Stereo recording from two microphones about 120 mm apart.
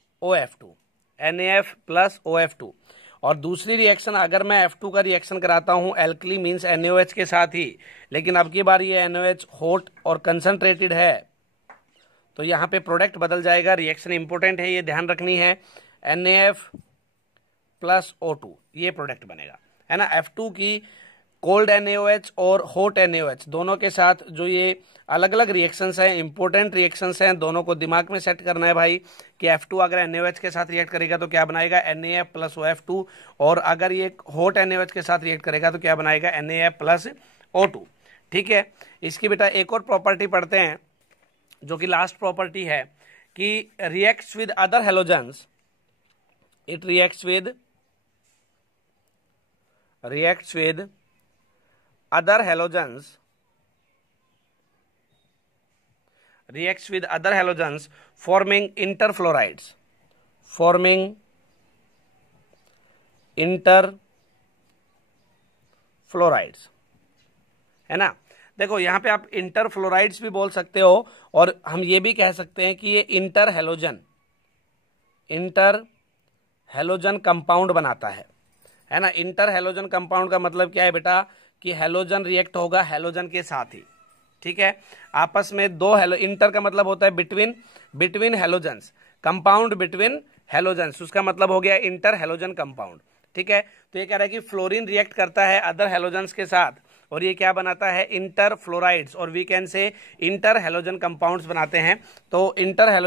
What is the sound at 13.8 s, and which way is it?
Speech, 15° left (ahead or behind).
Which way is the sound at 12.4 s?
40° left (ahead or behind).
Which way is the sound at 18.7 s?
30° left (ahead or behind).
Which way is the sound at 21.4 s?
35° left (ahead or behind).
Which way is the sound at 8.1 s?
30° left (ahead or behind).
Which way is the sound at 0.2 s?
40° left (ahead or behind).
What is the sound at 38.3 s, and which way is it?
Speech, 15° left (ahead or behind).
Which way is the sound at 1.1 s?
15° left (ahead or behind).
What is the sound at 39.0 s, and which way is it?
Speech, 30° left (ahead or behind).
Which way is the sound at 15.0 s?
30° left (ahead or behind).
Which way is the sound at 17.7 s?
40° left (ahead or behind).